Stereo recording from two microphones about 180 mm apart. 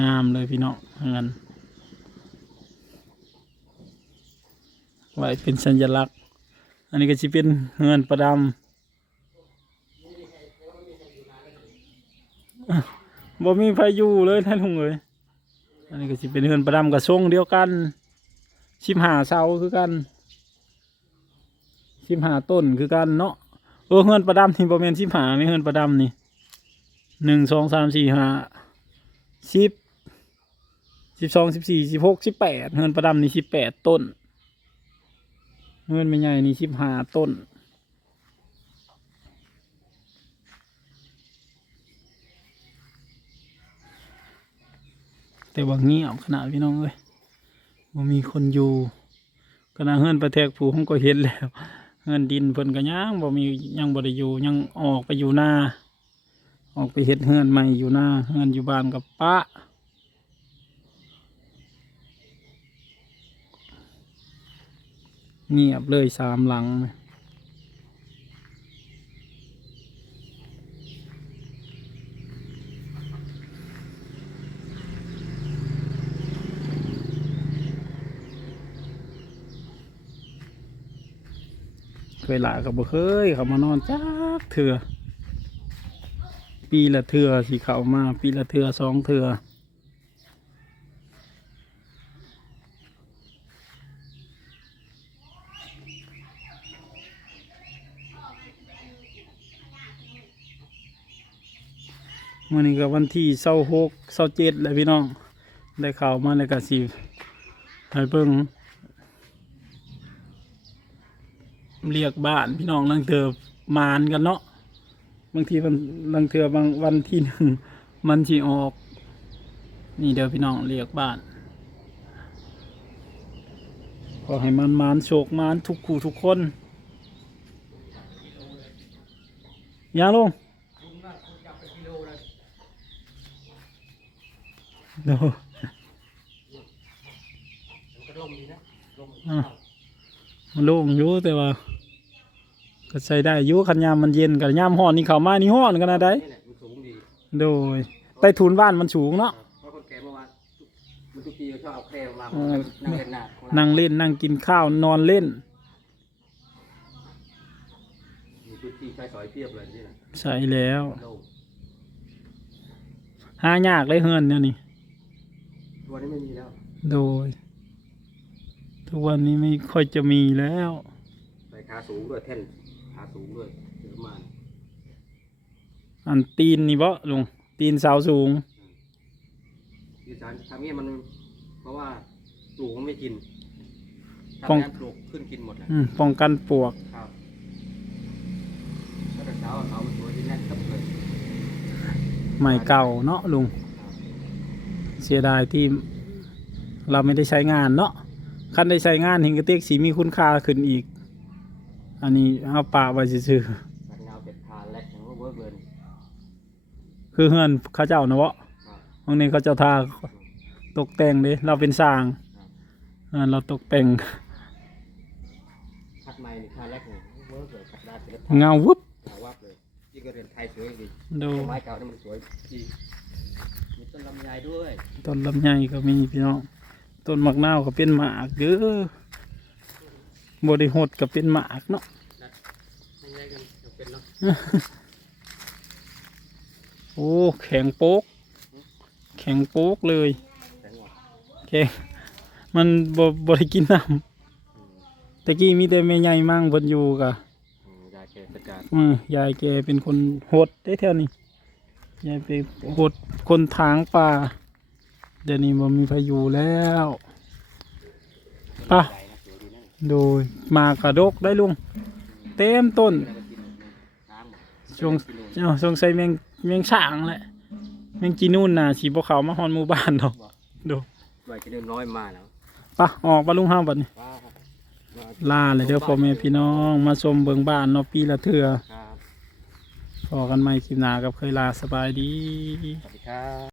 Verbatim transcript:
งามเลยพี่น้องเงินไว้เป็นสัญลักษณ์อันนี้ก็จะเป็นเงินประดำบ่มีพายุเลยท่านลุงเลยอันนี้ก็จะเป็นเงินประดำกับทรงเดียวกันชิมหาเสาคือกันชิมหาต้นคือกันเนาะโอ้เงินประดำนี่บ่แม่นชิมหาไม่เงินประดำนี่หนึ่งสองสามสี่ห้าสิบสิบสองสิบสี่สิบหกสิบแปดเงินประดำนี่สิบแปดต้นเงินไม่ใหญ่นี่สิบห้าต้นแต่ว่าเงียบขนาดพี่น้องเลยมันมีคนอยู่ขณะเงินประแทกผูผมก็เห็นแล้วเงินดินเพิ่นก็ยังบ่มียังบ่ได้อยู่ยังออกไปอยู่นาออกไปเฮ็ดเงินใหม่อยู่นาเงินอยู่บ้านกับป้าเงียบเลยสามหลังเคยหลากับบ่เคยเขามานอนจักเถื่อปีละเถื่อสิเขามาปีละเถื่อสองเถื่อวันนี้ก็วันที่เศร้าหกเศร้าเจ็ดเลยพี่น้องได้ข่าวมาเลยกับสิให้เบิ่งเรียกบ้านพี่น้องลังเถื่อมานกันเนาะบางทีมันลังเถื่อบางวันที่หนึ่งมันสิออกนี่เดี๋ยวพี่น้องเรียกบ้านขอให้มันมานโชคมานทุกคู่ทุกคนยาลงโดมันโล่งอยู่แต่ว่าก็ใช้ได้อยู่ขันยามมันเย็นกับยามห่อนนี่เขามานี่ห่อนกันนะได้โดยใต้ทุนบ้านมันสูงเนาะนั่งเล่นนั่งกินข้าวนอนเล่นใช่แล้วหายากเลยเฮือนเนี่ยนี่ตัวนี้ไม่มีแล้วโดยทุกวันนี้ไม่ค่อยจะมีแล้วใส่ขาสูงด้วยแท่นขาสูงด้วยเยอะมากอันตีนนี่บ่ลุงตีนเสาสูงอีสานทำนี้มันเพราะว่าปลูกมันไม่กินป้องปลูกขึ้นกินหมดเลยป้องกันปลวกครับถ้าแต่เสาเสามันสวยที่แน่นก็เลยใหม่เก่าเนาะลุงเสียดายที่เราไม่ได้ใช้งานเนาะคันได้ใช้งานหินกระเตกสีมีคุณค่าขึ้นอีกอันนี้เอาป่าไว้ซื่อๆคือเฮือนข้าเจ้านะวะตรงนี้เขาเจ้าทาตกแต่งเลยเราเป็นสร้างเราตกแต่งเงาวุบยิ่งเรียนไทยสวยดีดูไม้เก่านี่มันสวยดีมีต้นลำไยด้วยต้นลำไยก็มีพี่น้องต้นมะนาวก็เป็นหมากเยอะบริหดก็เป็นหมากเนาะโอ้แข็งโป๊กแข็งโป๊กเลยแข็งมันบบริกินน้ำตะกี้มีแต่แม่ใหญ่มั่งบนอยู่กะอืมยายแกเป็นคนหดได้เท่านี้ยายเป็นหดคนทางป่าเดี๋ยวนี้มันมีพายุแล้วป่ะโดยมากระดกได้ลุงเต็มต้นช่วงช่วงใส่แมงแมงช่างแหละแมงจีนู่นน่ะฉีบเขามาฮอนหมู่บ้านเนาะดูใบจีนู่นน้อยมาแล้วป่ะออกมาลุงห้ามบัดนี้ลาเลยเด้อพ่อแม่พี่น้องมาชมเบิ่งบ้านเนาะปีละเถื่อพอกันใหม่คลิปหน้ากับเคยลาสบายดีสวัสดีครับ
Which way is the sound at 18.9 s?
10° left (ahead or behind).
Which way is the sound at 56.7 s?
20° left (ahead or behind).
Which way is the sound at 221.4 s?
10° right (ahead or behind).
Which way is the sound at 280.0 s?
20° left (ahead or behind).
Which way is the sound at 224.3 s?
40° right (ahead or behind).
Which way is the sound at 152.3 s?
20° left (ahead or behind).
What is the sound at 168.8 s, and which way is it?
Speech, 5° right (ahead or behind).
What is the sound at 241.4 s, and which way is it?
Speech, centre (ahead or behind).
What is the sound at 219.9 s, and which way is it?
Speech, 60° left (ahead or behind).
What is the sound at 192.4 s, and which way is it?
Speech, 15° left (ahead or behind).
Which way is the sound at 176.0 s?
10° left (ahead or behind).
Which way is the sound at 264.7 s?
15° left (ahead or behind).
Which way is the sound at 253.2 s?
10° left (ahead or behind).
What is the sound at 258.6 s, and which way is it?
Speech, 10° left (ahead or behind).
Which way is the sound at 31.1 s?
15° left (ahead or behind).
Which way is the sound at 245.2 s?
20° left (ahead or behind).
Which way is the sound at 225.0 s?
15° left (ahead or behind).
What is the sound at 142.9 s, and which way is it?
Speech, 15° left (ahead or behind).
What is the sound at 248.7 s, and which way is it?
Speech, 30° left (ahead or behind).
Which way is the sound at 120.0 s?
10° left (ahead or behind).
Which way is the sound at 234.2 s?
20° left (ahead or behind).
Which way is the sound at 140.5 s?
10° left (ahead or behind).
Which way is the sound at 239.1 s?
Centre (ahead or behind).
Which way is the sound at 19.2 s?
20° left (ahead or behind).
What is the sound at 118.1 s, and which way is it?
Speech, 10° left (ahead or behind).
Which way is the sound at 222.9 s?
10° left (ahead or behind).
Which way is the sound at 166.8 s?
20° left (ahead or behind).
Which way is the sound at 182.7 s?
15° left (ahead or behind).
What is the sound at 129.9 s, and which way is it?
Speech, 10° left (ahead or behind).